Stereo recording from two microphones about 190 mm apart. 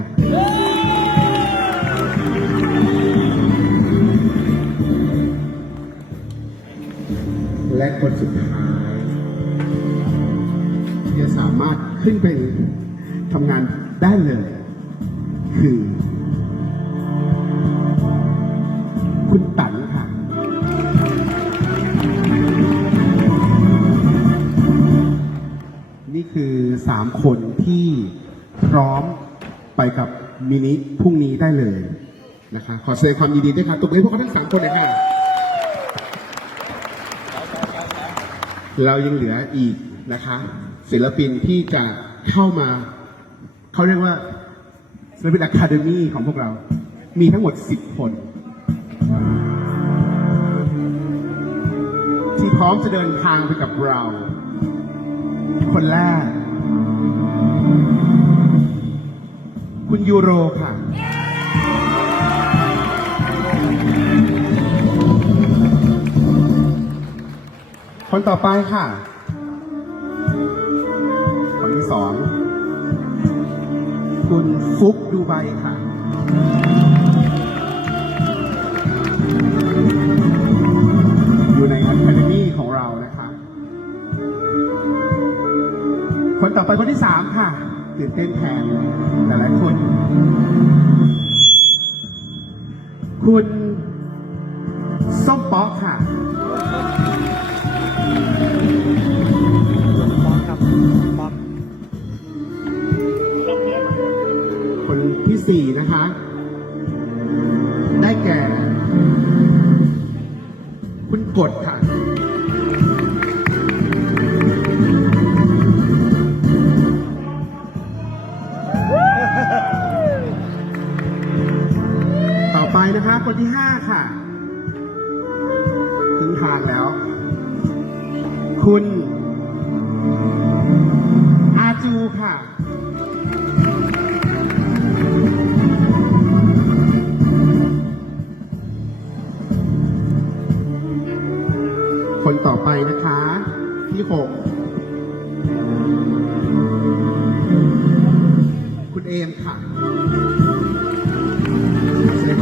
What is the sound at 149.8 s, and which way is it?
Music, 45° right (ahead or behind).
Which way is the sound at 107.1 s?
45° right (ahead or behind).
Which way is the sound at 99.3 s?
35° left (ahead or behind).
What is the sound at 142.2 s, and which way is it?
Music, 45° right (ahead or behind).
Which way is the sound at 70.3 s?
35° right (ahead or behind).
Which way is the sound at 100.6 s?
25° left (ahead or behind).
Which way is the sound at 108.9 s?
50° right (ahead or behind).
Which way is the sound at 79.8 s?
45° right (ahead or behind).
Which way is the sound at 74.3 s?
40° right (ahead or behind).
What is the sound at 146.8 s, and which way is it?
Music, 45° right (ahead or behind).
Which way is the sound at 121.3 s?
40° right (ahead or behind).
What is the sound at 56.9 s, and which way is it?
Music, 45° right (ahead or behind).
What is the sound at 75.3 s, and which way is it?
Speech, 40° right (ahead or behind).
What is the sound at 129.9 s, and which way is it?
Music, 40° right (ahead or behind).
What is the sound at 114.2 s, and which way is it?
Music, 45° right (ahead or behind).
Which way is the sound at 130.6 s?
45° right (ahead or behind).